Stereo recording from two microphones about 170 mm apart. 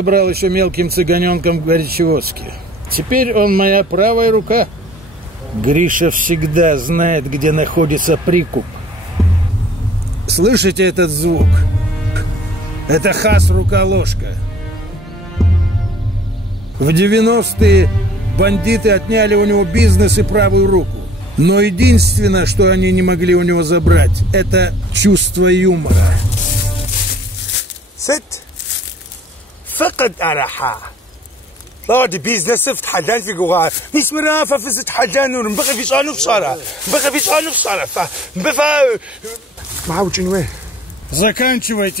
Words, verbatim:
Брал еще мелким цыганенком в Горячеводске. Теперь он моя правая рука. Гриша всегда знает, где находится прикуп. Слышите этот звук? Это хас рука-ложка. В девяностые бандиты отняли у него бизнес и правую руку. Но единственное, что они не могли у него забрать, это чувство юмора. ست فقد أرحى طارد بيزنس فت حدان في جوار مش مرافع في ست حدان ونبغي في شانو في شارع بغي في شانو في شارع فبفا ما عاود شنو заканчивайте.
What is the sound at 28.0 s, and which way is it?
Speech, 20° left (ahead or behind).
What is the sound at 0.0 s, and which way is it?
Speech, 65° right (ahead or behind).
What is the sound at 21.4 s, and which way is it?
A man's voice, 75° right (ahead or behind).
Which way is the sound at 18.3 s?
75° right (ahead or behind).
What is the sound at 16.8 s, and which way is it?
Speech, 80° right.